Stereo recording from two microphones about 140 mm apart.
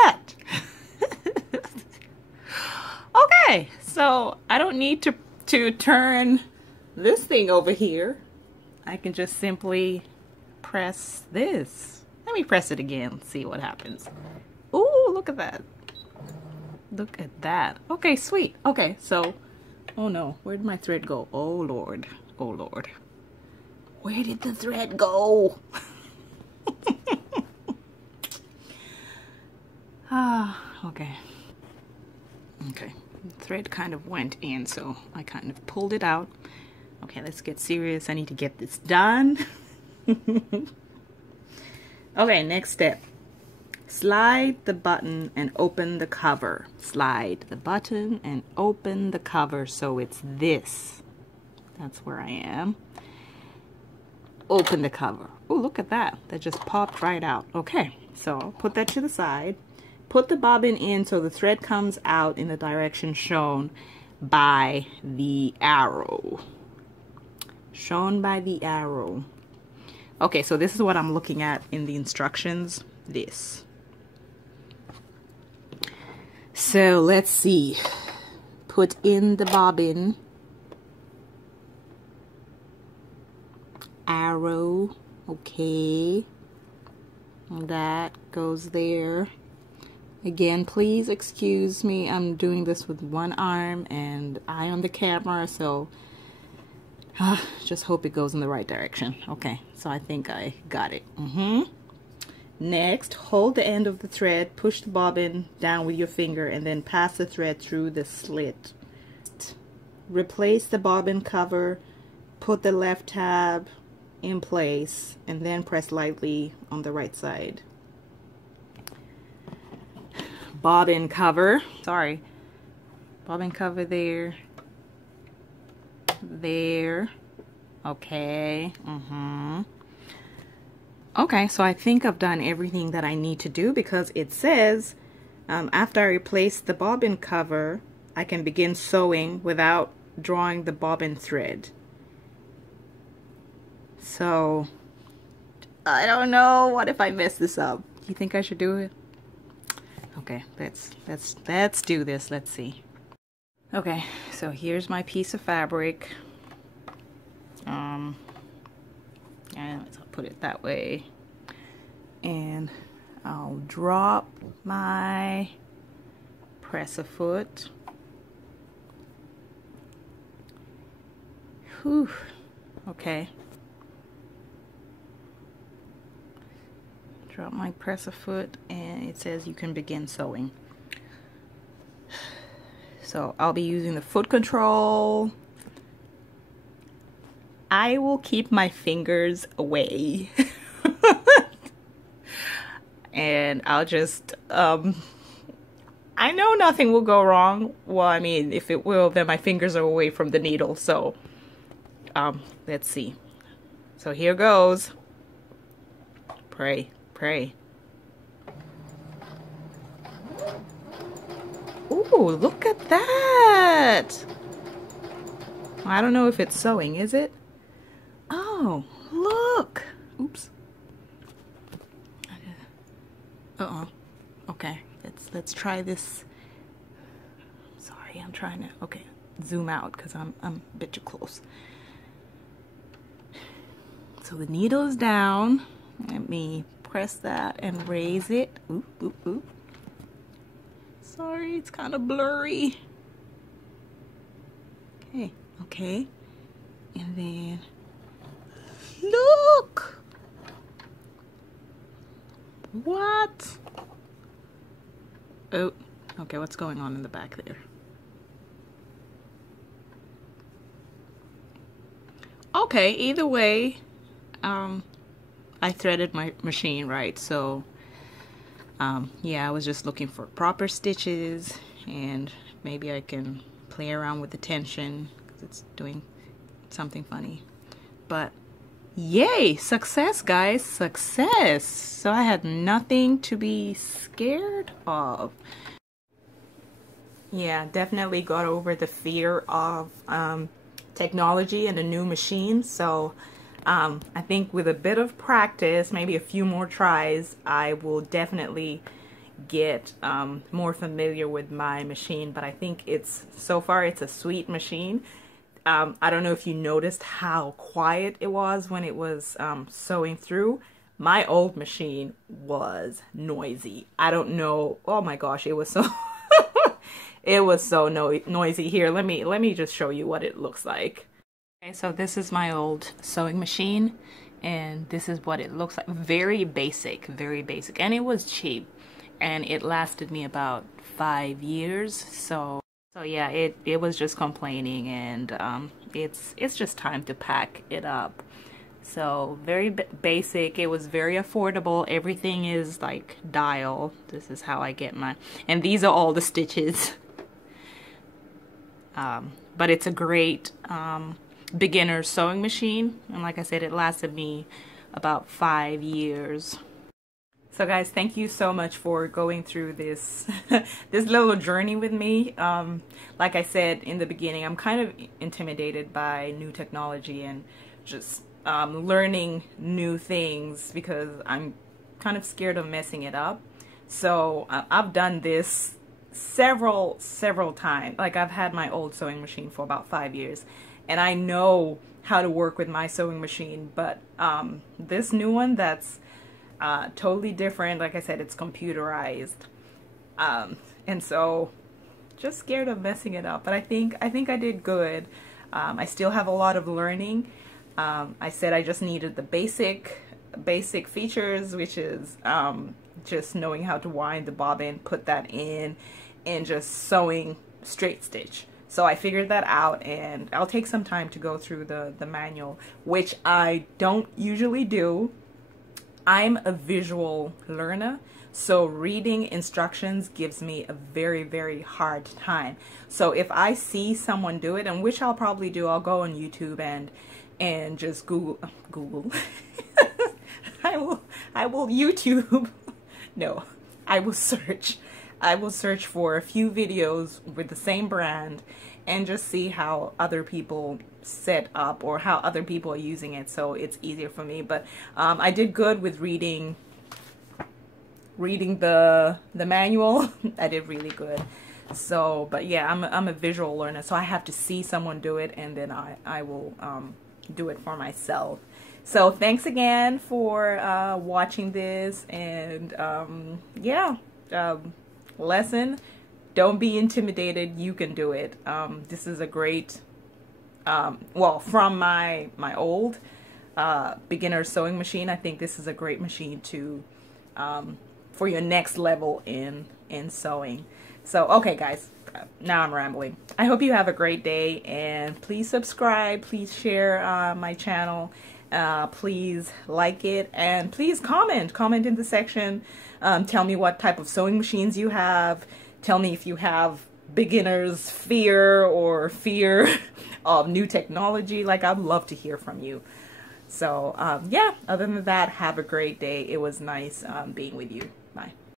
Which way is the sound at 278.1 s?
5° left (ahead or behind).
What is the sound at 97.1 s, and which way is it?
Speech, 30° right (ahead or behind).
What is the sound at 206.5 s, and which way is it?
Speech, centre (ahead or behind).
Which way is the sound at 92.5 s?
30° right (ahead or behind).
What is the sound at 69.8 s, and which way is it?
Speech, 10° right (ahead or behind).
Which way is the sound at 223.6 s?
Centre (ahead or behind).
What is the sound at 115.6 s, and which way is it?
Speech, 30° right (ahead or behind).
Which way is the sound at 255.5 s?
Centre (ahead or behind).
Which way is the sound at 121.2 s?
10° right (ahead or behind).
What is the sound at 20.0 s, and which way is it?
Speech, 40° right (ahead or behind).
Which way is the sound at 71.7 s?
Centre (ahead or behind).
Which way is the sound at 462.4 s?
15° right (ahead or behind).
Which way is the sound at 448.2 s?
20° right (ahead or behind).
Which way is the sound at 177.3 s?
Centre (ahead or behind).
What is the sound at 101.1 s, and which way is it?
Speech, 35° right (ahead or behind).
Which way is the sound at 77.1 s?
30° right (ahead or behind).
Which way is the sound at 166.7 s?
Centre (ahead or behind).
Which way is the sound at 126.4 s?
5° right (ahead or behind).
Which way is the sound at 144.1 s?
15° right (ahead or behind).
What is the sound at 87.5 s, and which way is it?
Speech, 10° right (ahead or behind).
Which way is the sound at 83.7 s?
35° right (ahead or behind).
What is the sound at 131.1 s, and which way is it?
Speech, 5° right (ahead or behind).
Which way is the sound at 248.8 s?
Centre (ahead or behind).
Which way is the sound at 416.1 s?
15° right (ahead or behind).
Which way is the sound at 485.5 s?
15° right (ahead or behind).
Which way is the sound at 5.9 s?
20° right (ahead or behind).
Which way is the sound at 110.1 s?
30° right (ahead or behind).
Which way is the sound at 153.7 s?
15° left (ahead or behind).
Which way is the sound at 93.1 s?
15° right (ahead or behind).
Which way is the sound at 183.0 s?
Centre (ahead or behind).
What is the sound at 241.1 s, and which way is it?
Speech, centre (ahead or behind).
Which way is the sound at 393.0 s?
15° right (ahead or behind).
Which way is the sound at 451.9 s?
15° right (ahead or behind).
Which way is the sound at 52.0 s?
15° right (ahead or behind).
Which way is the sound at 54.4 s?
Centre (ahead or behind).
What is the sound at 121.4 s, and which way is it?
Speech, centre (ahead or behind).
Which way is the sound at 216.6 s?
20° right (ahead or behind).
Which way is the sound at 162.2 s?
25° right (ahead or behind).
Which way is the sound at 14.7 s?
Centre (ahead or behind).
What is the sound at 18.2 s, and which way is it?
Speech, 20° right (ahead or behind).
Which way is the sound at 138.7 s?
15° right (ahead or behind).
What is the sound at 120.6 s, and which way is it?
Speech, 20° right (ahead or behind).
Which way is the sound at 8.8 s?
10° right (ahead or behind).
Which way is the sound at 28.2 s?
35° right (ahead or behind).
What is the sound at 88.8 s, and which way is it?
Speech, 35° right (ahead or behind).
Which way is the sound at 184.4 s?
25° right (ahead or behind).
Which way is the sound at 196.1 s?
Centre (ahead or behind).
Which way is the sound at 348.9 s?
Centre (ahead or behind).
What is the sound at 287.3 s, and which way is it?
Speech, 20° right (ahead or behind).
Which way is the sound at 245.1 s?
Centre (ahead or behind).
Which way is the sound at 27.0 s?
Centre (ahead or behind).